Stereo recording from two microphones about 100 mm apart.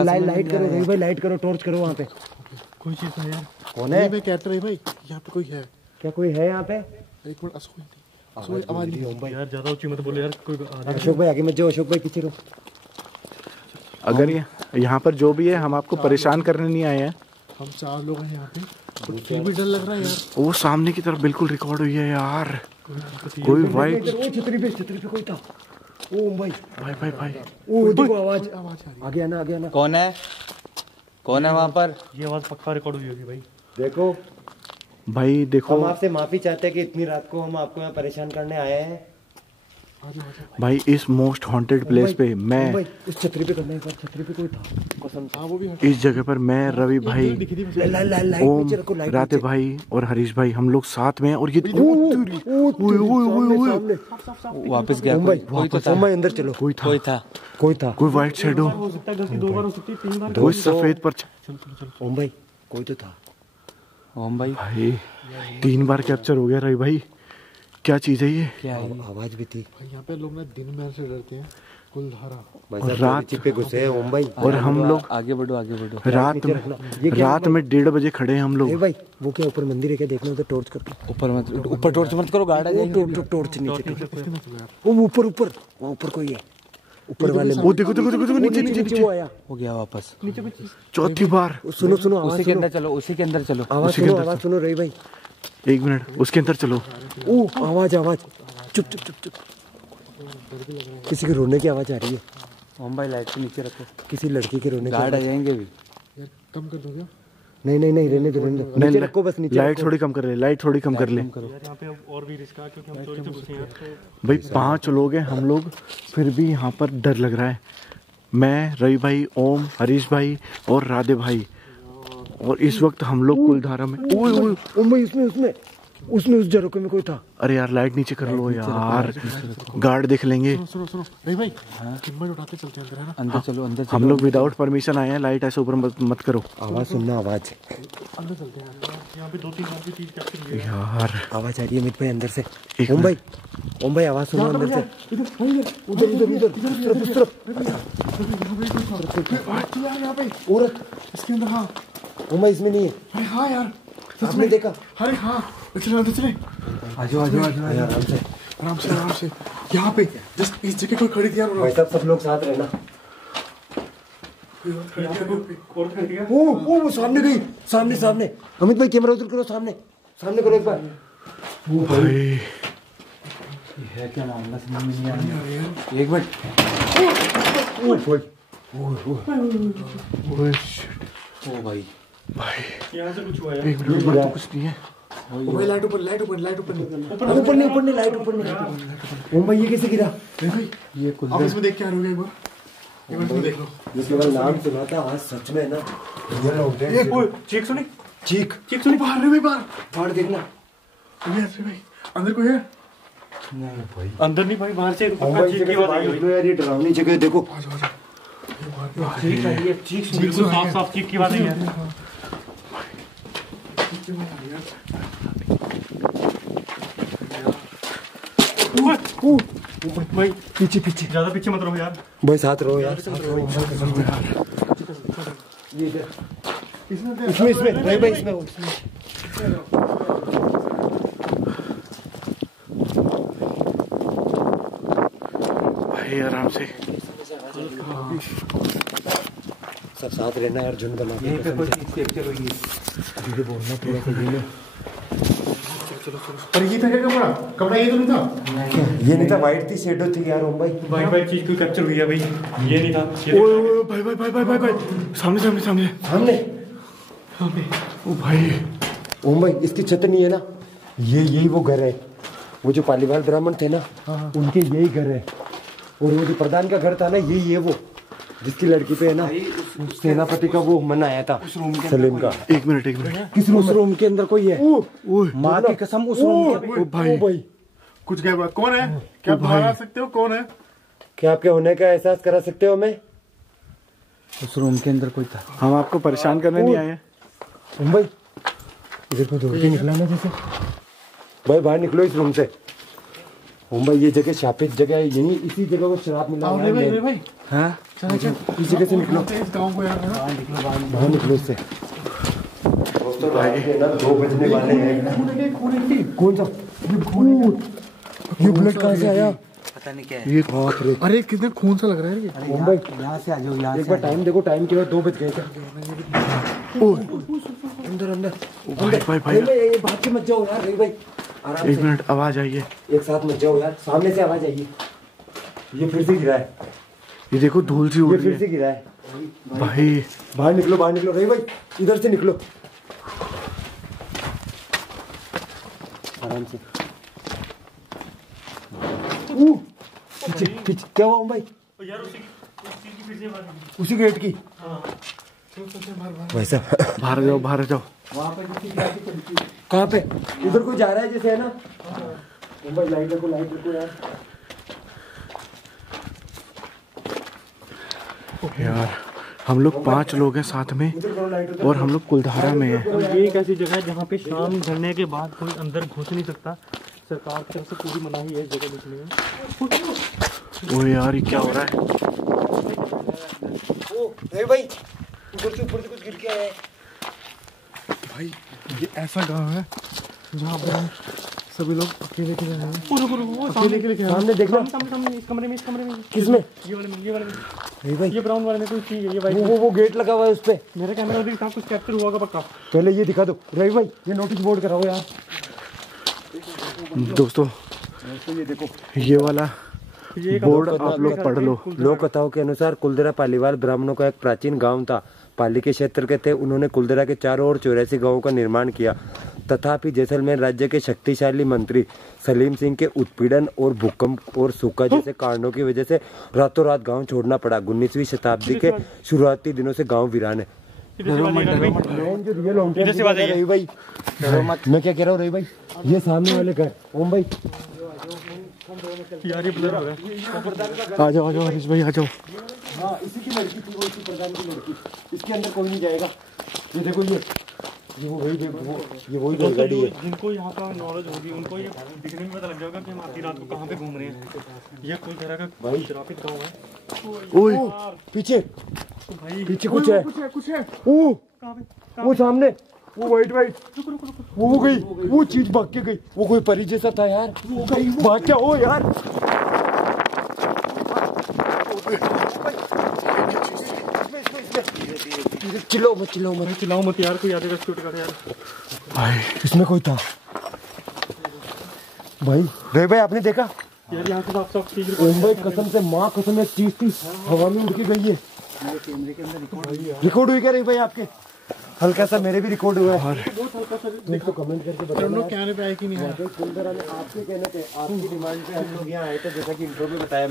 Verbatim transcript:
Light light करो भाई, light करो, टॉर्च करो वहाँ पे। कोई चीज है यार, कौन है? मैं कहता भाई यहाँ पे कोई है क्या? कोई है यहाँ पे? एक मिनट, असोई असोई आवाज नहीं हो भाई यार, ज्यादा ऊंची मत बोलो यार। कोई अशोक भाई आगे मत जाओ, अशोक भाई पीछे रहो। अगर ये यहाँ पर जो भी है, हम आपको परेशान करने नहीं आए हैं। हम चार लोग हैं यहाँ पे, फिर भी डर लग रहा है यार। वो सामने की तरफ बिल्कुल रिकॉर्ड हुई है यार, कोई वाइट छतरी पे छतरी पे कोई था। ओ भाई भाई भाई भाई ओ देखो आवाज आवाज आ रही है। आगे आना आगे आना। कौन है कौन है वहाँ पर? ये आवाज पक्का रिकॉर्ड हुई होगी भाई। देखो भाई देखो, हम आपसे माफी चाहते हैं कि इतनी रात को हम आपको यहाँ परेशान करने आए हैं। भाई इस मोस्ट हॉन्टेड प्लेस पे मैं उस छतरी पे करने पर छतरी पे कोई था कसम से। वो भी इस जगह पर मैं, रवि भाई, ओम, राते भाई और हरीश भाई, हम लोग साथ में। और ये वापस गया कोई तो था अंदर। चलो कोई था कोई था कोई था कोई व्हाइट शैडो, कोई सफेद पर। ओम भाई कोई तो था। ओम भाई भाई तीन बार कैप्चर हो गया रवि भाई। क्या चीज है ये? क्या है? आवाज भी थी यहाँ पे। लोग ना दिन में से डरते हैं, और रात पे घुसे हैं ओम भाई। और हम लोग आगे बढ़ो आगे बढ़ो। रात में रात में डेढ़ बजे खड़े हैं हम लोग। भाई वो क्या ऊपर मंदिर है क्या? देखना उधर टॉर्च करके। ऊपर मत ऊपर टॉर्च मत करो, गार्ड है। टॉर्च नीचे, वो ऊपर ऊपर ऊपर कोई है ऊपर वाले। वो देखो देखो देखो नीचे नीचे नीचे आया, हो गया वापस चौथी बार। सुनो सुनो, उसी के अंदर चलो, उसी के अंदर चलो। आवाज सुनो, आवाज सुनो रवि भाई। एक मिनट, उसके अंदर चलो। ओ आवाज आवाज, चुप चुप चुप चुप। किसी के रोने की आवाज आ रही है। ओम भाई लाइट के नीचे रखो। किसी लड़की के रोने की। गार्ड आ जाएंगे भी यार, कम कर दो क्या? नहीं नहीं नहीं, रहने दो रहने दो, नीचे रखो बस। नीचे लाइट थोड़ी कम कर ले, लाइट थोड़ी कम कर ले। यहाँ पे और भी रिस्क है क्योंकि हम चोरी से घुसे हैं भाई। पांच लोग हैं हम लोग, फिर भी यहाँ पर डर लग रहा है। मैं, रवि भाई, ओम, हरीश भाई और राधे भाई। और इस वक्त हम लोग कुलधारा में। ओए ओए ओम भाई, उसमें उसमें उसमें उस झरोखे में कोई था। अरे यार लाइट नीचे कर लो यार, गार्ड देख लेंगे। सुनो सुनो रवि भाई, टिम्बर उठाते चलते हैं अंदर, है ना? अंदर चलो अंदर चलो। हम लोग विदाउट परमिशन आए हैं, लाइट ऐसे ऊपर मत, मत करो। आवाज सुनना, आवाज अंदर चलते हैं। यहाँ पे दो तीन बार की चीज कैप्चर हुई है यार। आवाज आ रही है मित भाई अंदर से। ओम भाई ओम भाई आवाज सुनो अंदर से। उधर उधर उधर उस तरफ यहाँ पे औरत इसके अंदर। हाँ ओम भाई इसमें नहीं है। अरे हाँ यार आपने देखा? अरे हाँ चले अंदर चले। आजो आजो आजो आराम से आराम से आराम से। यहाँ पे जस्ट इस जगह कोई खड़ी थी यार। भाई साहब सब लोग साथ रहना। ओ ओ वो सामने गई, सामने सामने। अमित भाई कैमरा उधर करो, सामने सामने करो एक बार। ओ भाई ये है क्या मामला, समझ में नहीं आ रहा। एक मिनट। ओ भाई ओ भाई भाई यहाँ से कुछ हुआ है? एक मिनट, तो कुछ नहीं है। ओ भाई लाइट ऊपर, लाइट ऊपर, लाइट ऊपर ऊपर नहीं ऊपर नहीं, लाइट ऊपर नहीं। ओम भाई ये कैसे गिरा? भाई ये कुछ आप इसमें देख के आ रहे हो एक बार, एक बार इसमें देख लो। जिसके बाद नाम सुना था आज सच में ना ये लोग। ये कोई चीख सुनी, चीख चीख सुनी बाहर रे भाई, बाहर बाहर देखना। अरे भाई अंदर कोई है? नहीं भाई अंदर नहीं भाई, बाहर से पक्का चीख की आवाज आई यार। ये डरावनी जगह देखो, चीख आई है, चीख बिल्कुल साफ साफ चीख की आवाज आई है। भाई पीछे पीछे, ज्यादा पीछे मत रहो यार भाई, साथ रहो यार, साथ रहो यार। ये इसमें इसमें इसमें भाई भाई इसमें भाई आराम से सब साथ रहना यार, झुंड बना के। यहीं पे कोई चीज कैप्चर हुई है, मुझे बोलना थोड़ा सा धीरे। चलो चलो। पर ये था क्या कपड़ा? कपड़ा ये तो नहीं था। ये नहीं था, वाइट थी, शेडो थी यार। ओम भाई वाइट वाइट चीज को कैप्चर हुई है भाई, ये नहीं था। ओए ओए भाई भाई भाई भाई भाई सामने सामने सामने सामने ओ भाई, ओम भाई इसकी छत नहीं है ना, ये यही वो घर है, वो जो पालीवाल ब्राह्मण थे ना, हाँ। उनके यही घर है। और वो जो प्रधान का घर था ना, यही है वो जिसकी लड़की पे है ना सेनापति का वो मन आया था सलीम का। एक मिनट एक मिनट, किस रूम? उस रूम के अंदर कोई है, माँ की कसम उस रूम के। भाई भाई कुछ क्या, कौन है? क्या बता सकते हो कौन है? क्या आपके होने का एहसास करा सकते हो हमें? उस रूम के अंदर कोई था। हम आपको परेशान करने नहीं आए भाई। इधर को दौड़ के निकला ना जैसे। भाई बाहर निकलो इस रूम से। ओम भाई ये जगह शापित जगह है, यही इसी जगह को शराब मिला हुआ है। भाई भाई हां चलो चलो इस जगह से निकलो, इस गांव को यार बाहर निकलो, बाहर निकलो इससे। दोस्तों भाई के ना दो बजने वाले हैं। खून के खून की कौन सा ये खून, ये ब्लड कहां से आया पता नहीं क्या है ये। बाप रे, अरे कितने खून सा लग रहा है ये। ओम भाई यहां से आ जाओ, यहां से एक बार टाइम देखो, टाइम के बाद दो बज गए थे। ओ अंदर अंदर भाई भाई ये भाग के मत जाओ यार। भाई एक मिनट, आवाज आई है, एक साथ मत जाओ यार, सामने से आवाज आई है। ये फिर से गिरा है, ये देखो धूल सी उड़ रही है, फिर से गिरा है। भाई बाहर निकलो, बाहर निकलो रे भाई, इधर से निकलो आराम से। पीछे पीछे क्या हुआ भाई? यार उसी की फिर से आवाज, उसी गेट की। भाई साहब बाहर जाओ, बाहर जाओ। वहाँ पे कहाँ पे? उधर को जा रहा है जैसे है ना। भाई लाइट रखो, लाइट रखो यार। यार हम लोग पांच लोग हैं साथ में, और हम लोग कुलधारा में हैं। ये एक ऐसी जगह है जहाँ पे शाम ढलने के बाद कोई अंदर घुस नहीं सकता। सरकार की तरफ से पूरी मनाही है इस जगह घुसने में। ओ यार ये क्या हो रहा है? ओ भाई ऊपर से ऊपर से कुछ गिर के आया है। भाई ये ऐसा गांव है जहाँ पर सभी लोग अकेले के रहे हैं। पूरा पूरा वो अकेले के लिए सामने देखना, सामने सामने इस कमरे में, इस कमरे में। किसमें? ये वाले में, ये वाले में। नहीं भाई ये ब्राउन वाले में कोई चीज है, ये भाई वो वो गेट लगा हुआ है उस पे। मेरे कैमरा भी कुछ कैप्चर हुआ होगा पक्का। पहले ये दिखा दो रवि भाई, ये नोटिस बोर्ड कराओ यार। दोस्तों ये देखो, ये वाला बोर्ड आप लोग पढ़ लो। लोक कथाओं के अनुसार कुलधारा पालीवाल ब्राह्मणों का एक प्राचीन गाँव था। पाली के क्षेत्र के थे। उन्होंने कुलधारा के चारों ओर चौरासी गांवों का निर्माण किया। तथापि जैसलमेर राज्य के शक्तिशाली मंत्री सलीम सिंह के उत्पीड़न और भूकंप और सूखा जैसे कारणों की वजह से रातों रात गांव छोड़ना पड़ा। उन्नीसवीं शताब्दी के शुरुआती दिनों से गांव वीरान है। भाई मैं क्या कह रहा हूँ रवि भाई, ये सामने वाले घर ओम भाई यार ये ब्लर हो रहा है। आ जाओ आ जाओ हरीश भाई आ जाओ। हाँ इसी की लड़की थी वो, इसी प्रधान की लड़की। इसके अंदर कोई नहीं जाएगा। ये देखो ये ये वो वही वो ये वही गाड़ी है। जिनको यहाँ का नॉलेज होगी उनको ये दिखने में पता लग जाएगा कि हम आधी रात को कहाँ पे घूम रहे हैं। ये कोई तरह का भाई ट्रैफिक गाँव है। ओए पीछे भाई पीछे कुछ है, कुछ है कुछ है। ओ वो सामने वो वाइट वाइट वो हो गई, वो चीज भाग के गई। वो कोई परी जैसा था यार, वो गई भाग क्या हो यार। चिल्लाओ मत चिल्लाओ मत चिल्लाओ मत यार, कोई आगे शूट कर यार। भाई इसमें कोई था भाई। भाई भाई आपने देखा यार यहाँ से साफ साफ चीज। ओम भाई कसम से माँ कसम एक चीज थी हवा में उड़ के गई है। कैमरे के अंदर रिकॉर्ड हुई क्या रही भाई आपके? हल्का सा मेरे भी रिकॉर्ड हुआ है। बहुत हल्का सा देखो, कमेंट करके बताओ लोग कैमरे पे आए कि नहीं आए। कुलधारा ने आपके कहने पे आपकी डिमांड पे हम लोग यहाँ आए थे, जैसा कि इंट्रो में बताया।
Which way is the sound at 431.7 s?
40° left (ahead or behind).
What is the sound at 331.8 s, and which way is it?
Speech, 55° left (ahead or behind).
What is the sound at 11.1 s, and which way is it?
Speech, 45° right (ahead or behind).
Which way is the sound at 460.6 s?
50° left (ahead or behind).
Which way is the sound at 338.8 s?
55° left (ahead or behind).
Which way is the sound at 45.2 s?
20° right (ahead or behind).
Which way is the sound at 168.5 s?
45° left (ahead or behind).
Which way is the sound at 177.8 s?
35° right (ahead or behind).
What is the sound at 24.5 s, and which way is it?
Speech, 50° right (ahead or behind).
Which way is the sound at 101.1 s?
25° right (ahead or behind).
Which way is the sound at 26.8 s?
Centre (ahead or behind).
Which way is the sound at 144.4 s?
50° left (ahead or behind).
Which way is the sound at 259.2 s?
45° left (ahead or behind).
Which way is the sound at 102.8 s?
35° left (ahead or behind).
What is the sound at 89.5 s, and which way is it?
Speech, 50° left (ahead or behind).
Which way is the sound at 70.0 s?
65° left (ahead or behind).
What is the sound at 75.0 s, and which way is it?
Speech, 65° left (ahead or behind).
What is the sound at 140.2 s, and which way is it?
Speech, 5° left (ahead or behind).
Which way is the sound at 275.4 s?
35° right (ahead or behind).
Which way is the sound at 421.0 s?
50° left (ahead or behind).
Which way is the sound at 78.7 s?
45° right (ahead or behind).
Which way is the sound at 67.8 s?
5° left (ahead or behind).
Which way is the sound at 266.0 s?
60° right (ahead or behind).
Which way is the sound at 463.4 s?
55° left (ahead or behind).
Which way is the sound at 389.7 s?
25° right (ahead or behind).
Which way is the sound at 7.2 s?
55° left (ahead or behind).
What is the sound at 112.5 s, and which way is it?
Speech, 60° right (ahead or behind).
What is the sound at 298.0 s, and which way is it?
Speech, 50° left (ahead or behind).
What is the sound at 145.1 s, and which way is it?
Speech, 70° left (ahead or behind).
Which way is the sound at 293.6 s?
15° left (ahead or behind).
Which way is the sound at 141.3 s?
35° right (ahead or behind).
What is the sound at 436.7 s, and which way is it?
Speech, 50° left (ahead or behind).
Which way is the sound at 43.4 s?
85° left.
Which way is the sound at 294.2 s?
40° left (ahead or behind).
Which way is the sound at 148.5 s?
60° left (ahead or behind).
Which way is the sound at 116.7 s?
20° left (ahead or behind).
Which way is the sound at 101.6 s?
35° right (ahead or behind).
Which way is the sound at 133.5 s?
70° left (ahead or behind).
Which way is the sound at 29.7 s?
60° left (ahead or behind).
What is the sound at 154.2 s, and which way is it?
Speech, 45° left (ahead or behind).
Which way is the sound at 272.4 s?
5° left (ahead or behind).